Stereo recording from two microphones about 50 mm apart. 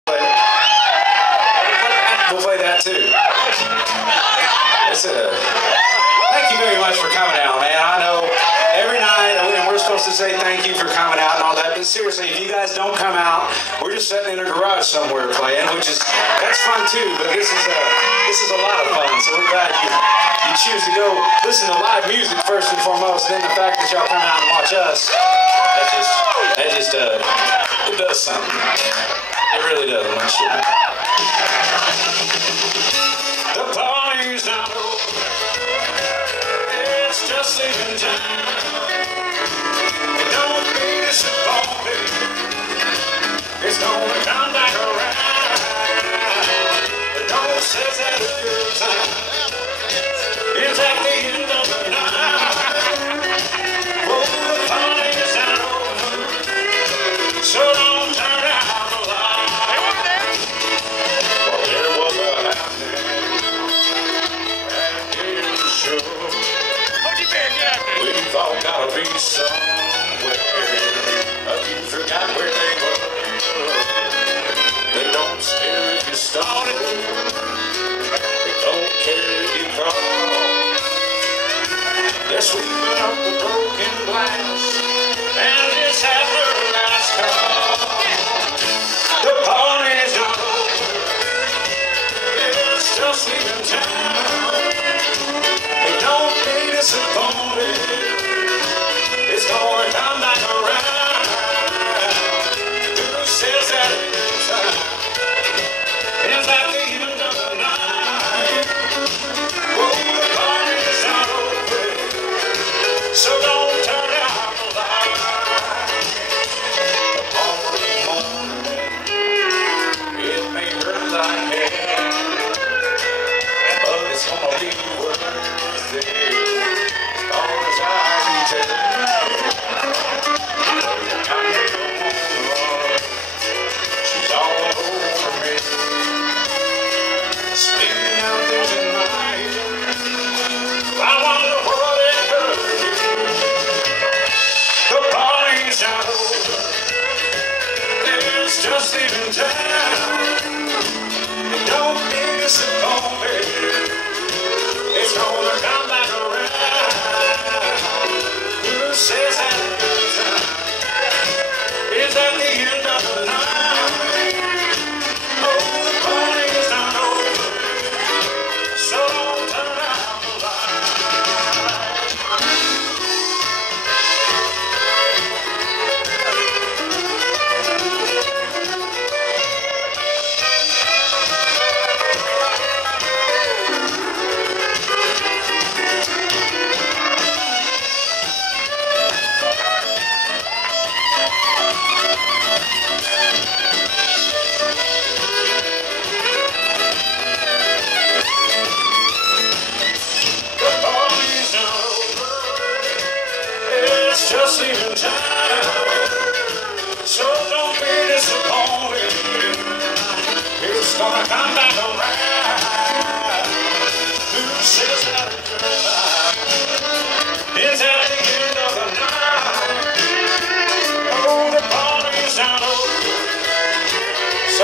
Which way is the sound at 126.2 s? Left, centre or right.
Left.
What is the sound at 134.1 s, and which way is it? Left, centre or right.
Music, left.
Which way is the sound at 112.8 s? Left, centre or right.
Left.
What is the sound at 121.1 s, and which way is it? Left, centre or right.
Music, centre.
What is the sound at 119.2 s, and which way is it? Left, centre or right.
Music, left.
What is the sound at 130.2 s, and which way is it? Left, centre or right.
Music, left.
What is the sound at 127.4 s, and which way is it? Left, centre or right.
Crowd, left.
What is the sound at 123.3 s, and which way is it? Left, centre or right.
Music, left.